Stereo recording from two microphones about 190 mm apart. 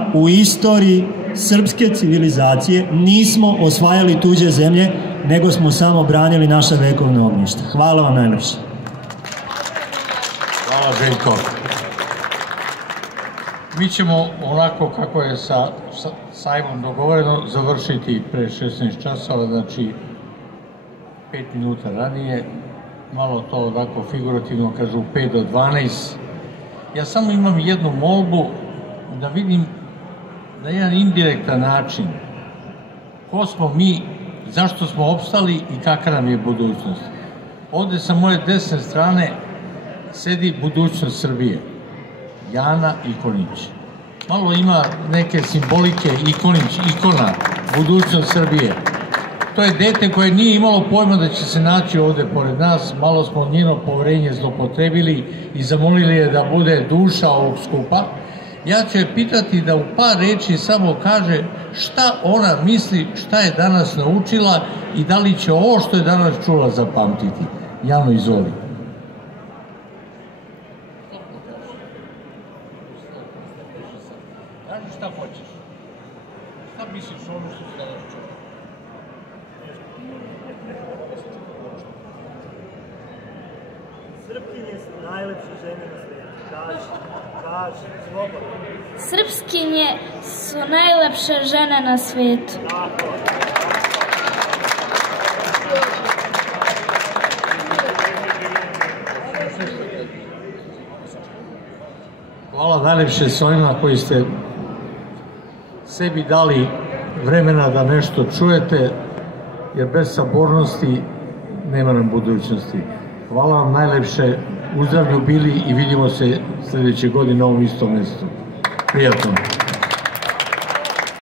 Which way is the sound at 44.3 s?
60° right (ahead or behind).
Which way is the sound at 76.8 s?
60° right (ahead or behind).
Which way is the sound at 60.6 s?
55° right (ahead or behind).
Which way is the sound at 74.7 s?
60° right (ahead or behind).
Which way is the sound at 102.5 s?
60° right (ahead or behind).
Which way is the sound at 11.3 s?
55° right (ahead or behind).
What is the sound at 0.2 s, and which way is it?
A man's voice, 55° right (ahead or behind).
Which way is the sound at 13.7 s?
55° right (ahead or behind).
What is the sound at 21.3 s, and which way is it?
A man's voice, 55° right (ahead or behind).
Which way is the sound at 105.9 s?
60° right (ahead or behind).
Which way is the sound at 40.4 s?
55° right (ahead or behind).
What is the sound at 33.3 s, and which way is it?
A man's voice, 55° right (ahead or behind).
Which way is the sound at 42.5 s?
55° right (ahead or behind).